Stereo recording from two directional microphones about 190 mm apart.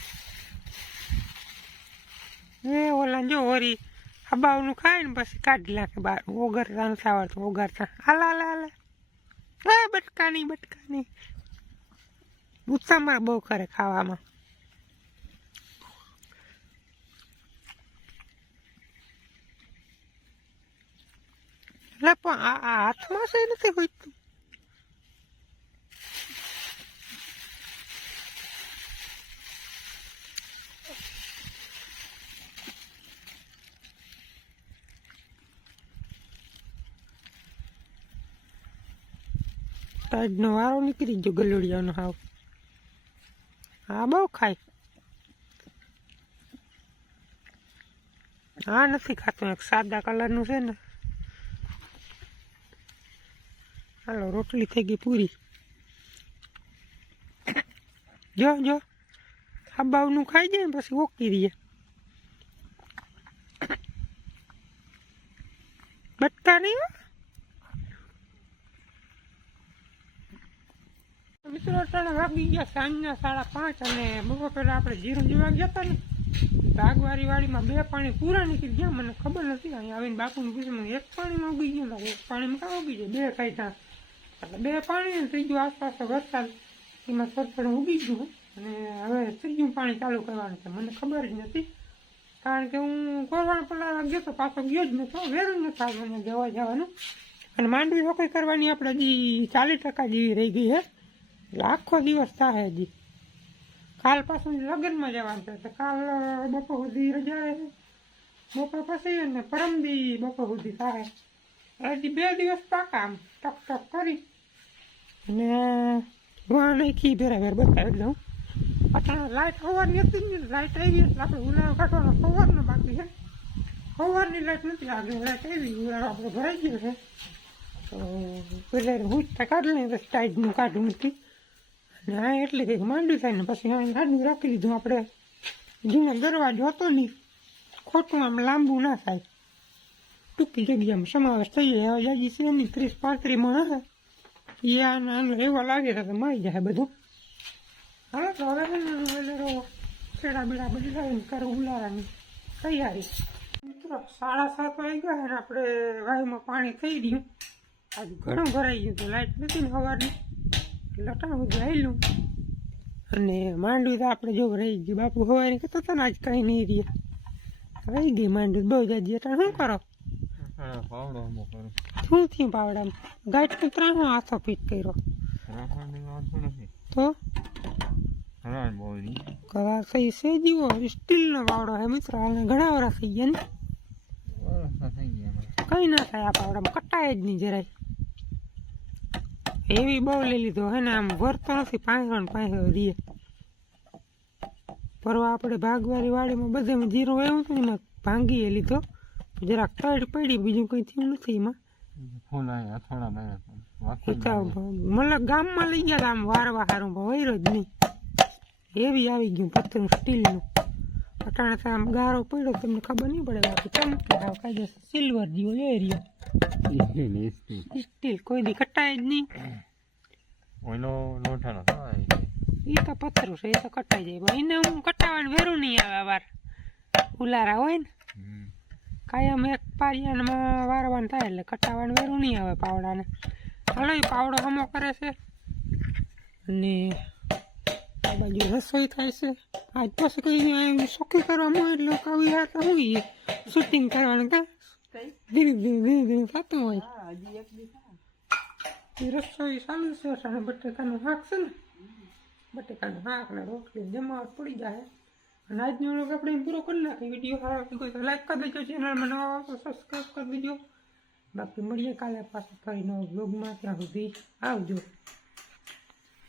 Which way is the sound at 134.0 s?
40° left (ahead or behind).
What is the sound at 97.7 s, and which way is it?
A woman's voice, 10° left (ahead or behind).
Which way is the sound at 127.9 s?
10° right (ahead or behind).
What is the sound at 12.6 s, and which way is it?
Speech, 15° right (ahead or behind).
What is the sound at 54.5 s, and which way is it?
Speech, 35° right (ahead or behind).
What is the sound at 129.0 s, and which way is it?
Speech, 20° left (ahead or behind).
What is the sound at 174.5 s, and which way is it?
Speech, 10° left (ahead or behind).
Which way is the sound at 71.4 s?
5° right (ahead or behind).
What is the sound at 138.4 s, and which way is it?
Speech, 15° left (ahead or behind).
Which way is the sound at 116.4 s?
40° left (ahead or behind).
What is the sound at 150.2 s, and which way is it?
Speech, 15° right (ahead or behind).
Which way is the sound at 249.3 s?
15° right (ahead or behind).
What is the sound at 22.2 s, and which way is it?
Speech, 20° right (ahead or behind).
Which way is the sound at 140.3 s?
30° left (ahead or behind).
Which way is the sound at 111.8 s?
5° right (ahead or behind).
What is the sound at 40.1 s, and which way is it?
Speech, 15° right (ahead or behind).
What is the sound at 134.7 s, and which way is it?
Speech, 10° left (ahead or behind).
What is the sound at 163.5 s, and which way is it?
Speech, 15° left (ahead or behind).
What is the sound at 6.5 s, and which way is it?
Speech, 5° right (ahead or behind).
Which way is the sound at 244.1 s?
30° left (ahead or behind).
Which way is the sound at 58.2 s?
10° right (ahead or behind).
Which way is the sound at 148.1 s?
15° right (ahead or behind).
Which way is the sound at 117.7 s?
10° left (ahead or behind).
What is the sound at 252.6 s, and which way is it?
Speech, 15° right (ahead or behind).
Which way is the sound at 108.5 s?
20° right (ahead or behind).